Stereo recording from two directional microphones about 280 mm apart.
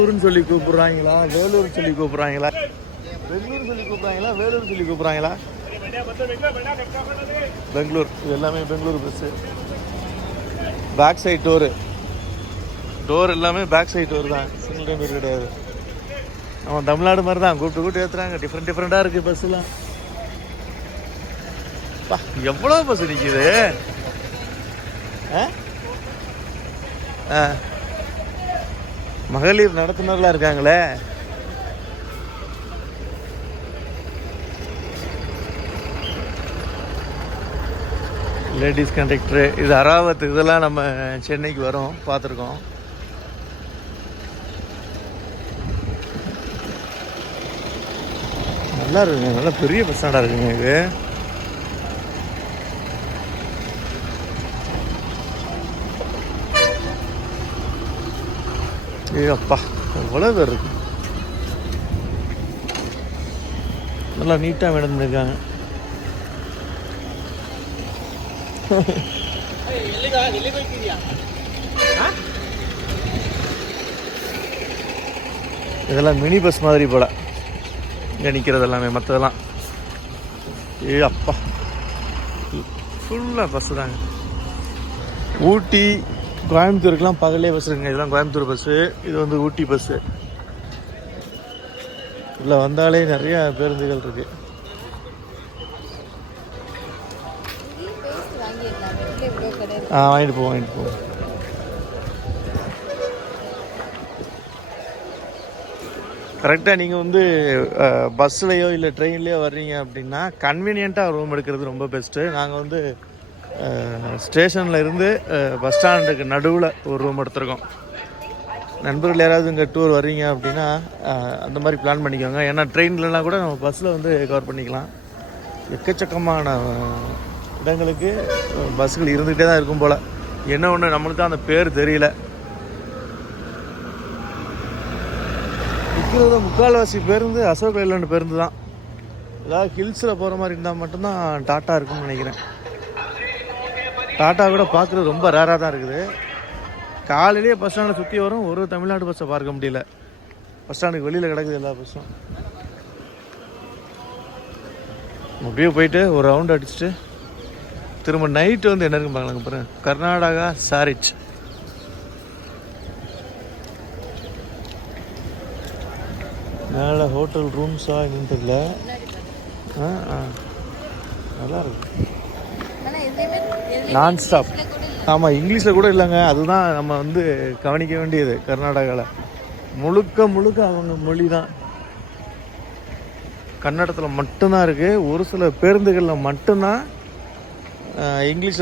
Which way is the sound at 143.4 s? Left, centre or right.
Right.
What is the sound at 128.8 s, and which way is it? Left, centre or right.
A man's voice, centre.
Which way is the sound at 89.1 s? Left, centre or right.
Centre.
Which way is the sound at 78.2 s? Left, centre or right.
Centre.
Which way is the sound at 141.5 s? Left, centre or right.
Centre.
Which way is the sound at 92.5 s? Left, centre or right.
Centre.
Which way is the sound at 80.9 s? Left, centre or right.
Centre.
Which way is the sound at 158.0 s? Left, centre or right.
Centre.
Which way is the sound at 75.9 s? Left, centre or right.
Centre.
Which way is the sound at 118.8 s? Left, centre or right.
Centre.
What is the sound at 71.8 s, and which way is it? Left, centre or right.
Vehicle, right.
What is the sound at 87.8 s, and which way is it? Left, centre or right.
A man's voice, centre.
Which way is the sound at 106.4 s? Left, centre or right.
Centre.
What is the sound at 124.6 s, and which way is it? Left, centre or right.
A man's voice, centre.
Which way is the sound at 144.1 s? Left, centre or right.
Centre.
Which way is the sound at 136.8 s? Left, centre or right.
Centre.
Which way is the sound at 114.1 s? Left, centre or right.
Centre.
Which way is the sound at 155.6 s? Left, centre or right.
Centre.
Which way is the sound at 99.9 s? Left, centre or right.
Centre.